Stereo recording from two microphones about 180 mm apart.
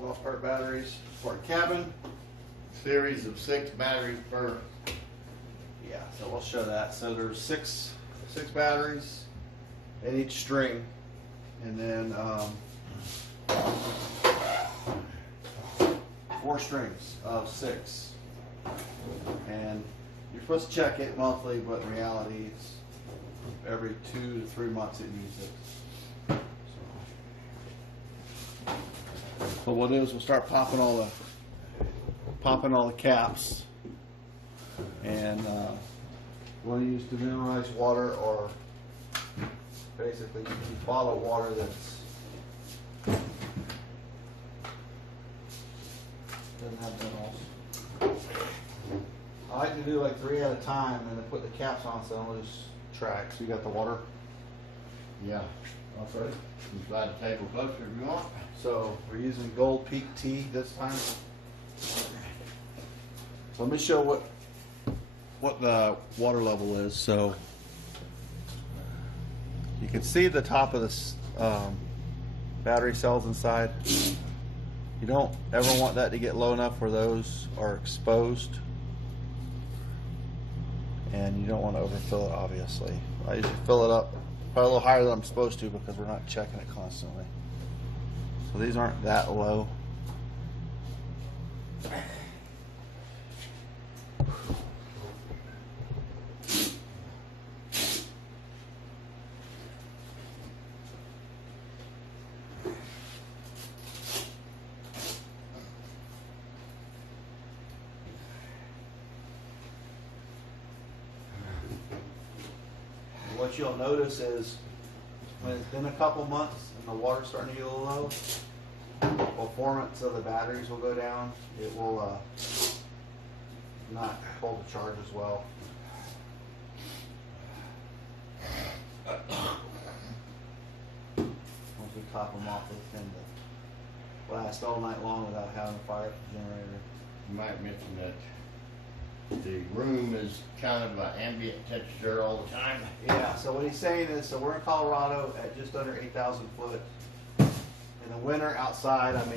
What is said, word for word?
twelve part batteries for a cabin. Series of six batteries per. Yeah, so we'll show that. So there's six six batteries in each string, and then um, four strings of six. And you're supposed to check it monthly, but in reality, it's every two to three months it needs it. So, so what we'll do is we'll start popping all the popping all the caps, and uh, we'll use demineralized water, or basically bottled water that's doesn't have minerals. I like to do like three at a time and then put the caps on so I don't lose track. So you got the water? Yeah. That's right. You slide the table closer if you want. So we're using Gold Peak tea this time. Let me show what what the water level is. So you can see the top of this um, battery cells inside. You don't ever want that to get low enough where those are exposed, and you don't want to overfill it, obviously. I usually fill it up probably a little higher than I'm supposed to because we're not checking it constantly. So these aren't that low. What you'll notice is when it's been a couple months and the water's starting to get a little low, the performance of the batteries will go down. It will uh, not hold the charge as well. Once we top them off, they tend to last all night long without having to fire up the generator. You might mention that the room is kind of an ambient temperature all the time. Yeah, so what he's saying is, so we're in Colorado at just under eight thousand foot. In the winter outside, I mean,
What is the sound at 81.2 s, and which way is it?
Speech, 5° left (ahead or behind).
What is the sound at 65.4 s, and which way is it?
Speech, 55° left (ahead or behind).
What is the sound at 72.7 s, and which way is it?
Speech, 10° left (ahead or behind).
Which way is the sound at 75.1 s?
5° left (ahead or behind).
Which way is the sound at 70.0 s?
Centre (ahead or behind).